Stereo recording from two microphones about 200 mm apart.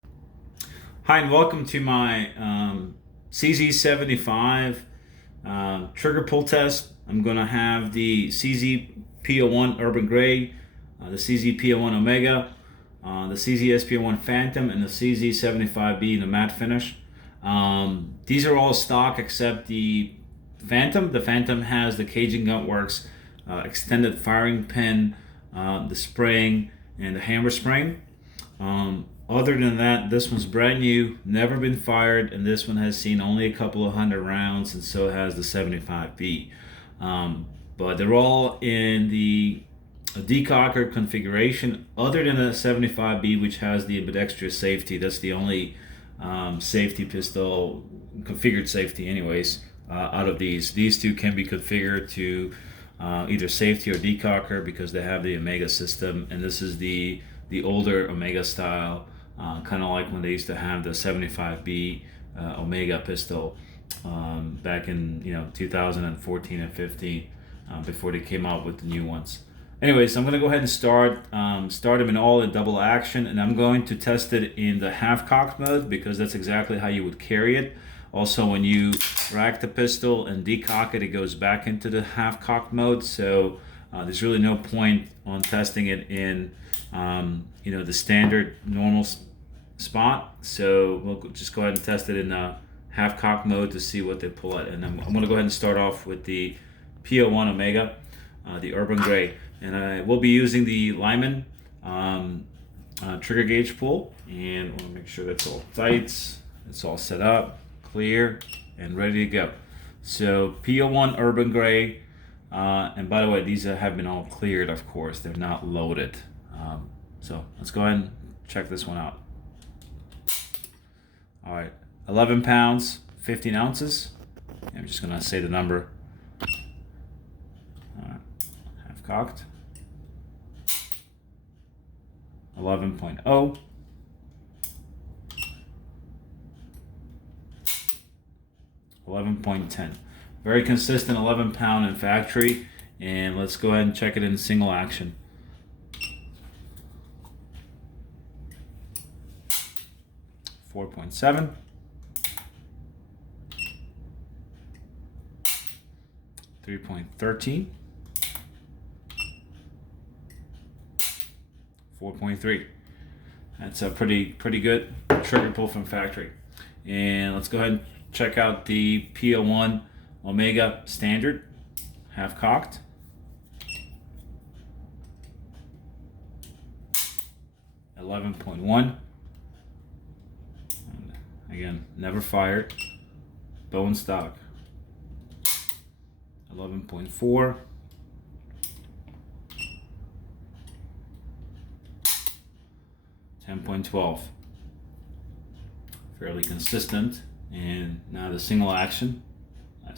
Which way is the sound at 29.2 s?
50° left (ahead or behind).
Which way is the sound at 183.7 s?
50° left (ahead or behind).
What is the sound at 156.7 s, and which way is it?
Speech, 50° left (ahead or behind).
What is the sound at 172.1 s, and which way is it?
Speech, 50° left (ahead or behind).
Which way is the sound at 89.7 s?
55° left (ahead or behind).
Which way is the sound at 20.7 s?
55° left (ahead or behind).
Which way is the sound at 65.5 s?
50° left (ahead or behind).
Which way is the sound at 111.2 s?
50° left (ahead or behind).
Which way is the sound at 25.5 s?
55° left (ahead or behind).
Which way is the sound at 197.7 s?
50° left (ahead or behind).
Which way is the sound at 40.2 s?
50° left (ahead or behind).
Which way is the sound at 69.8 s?
50° left (ahead or behind).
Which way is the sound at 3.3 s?
50° left (ahead or behind).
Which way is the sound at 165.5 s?
50° left (ahead or behind).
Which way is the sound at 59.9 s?
55° left (ahead or behind).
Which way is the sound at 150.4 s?
50° left (ahead or behind).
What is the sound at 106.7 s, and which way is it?
Speech, 50° left (ahead or behind).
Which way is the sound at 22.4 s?
65° left (ahead or behind).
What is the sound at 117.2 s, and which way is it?
Speech, 50° left (ahead or behind).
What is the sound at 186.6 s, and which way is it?
Speech, 50° left (ahead or behind).